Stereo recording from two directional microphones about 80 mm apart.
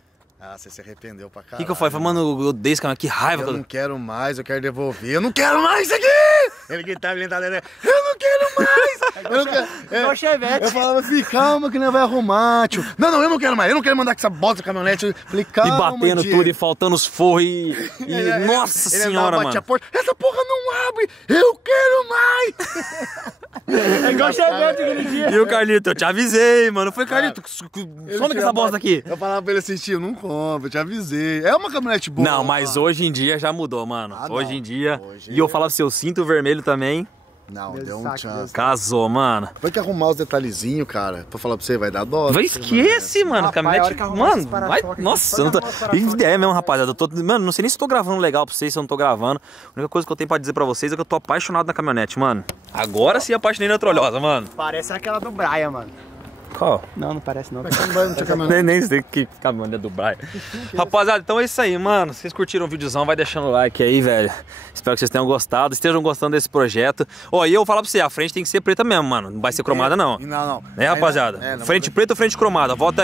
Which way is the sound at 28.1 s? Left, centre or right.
Right.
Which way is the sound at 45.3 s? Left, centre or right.
Right.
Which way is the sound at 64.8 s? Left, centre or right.
Right.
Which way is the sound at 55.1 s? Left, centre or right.
Centre.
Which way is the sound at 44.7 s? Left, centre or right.
Right.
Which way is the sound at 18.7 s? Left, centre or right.
Centre.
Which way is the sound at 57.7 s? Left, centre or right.
Right.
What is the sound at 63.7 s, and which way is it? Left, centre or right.
Speech, right.